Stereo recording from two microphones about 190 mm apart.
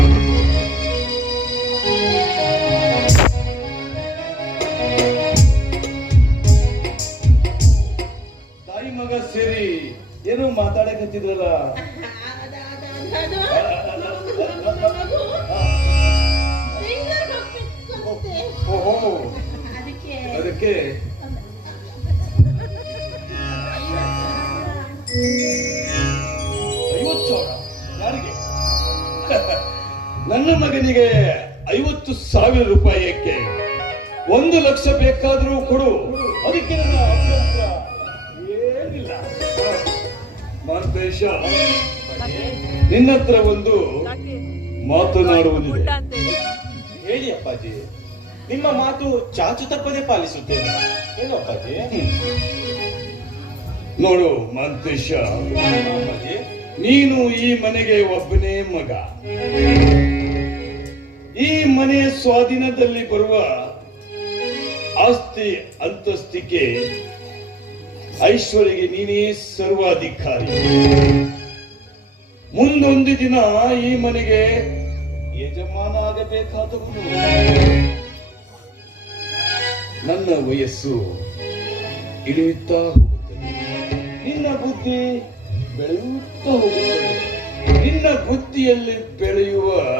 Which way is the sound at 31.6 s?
50° left (ahead or behind).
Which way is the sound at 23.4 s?
45° left (ahead or behind).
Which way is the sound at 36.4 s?
50° left (ahead or behind).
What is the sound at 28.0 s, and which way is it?
Music, 45° left (ahead or behind).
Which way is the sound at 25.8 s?
45° left (ahead or behind).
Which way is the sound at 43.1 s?
45° left (ahead or behind).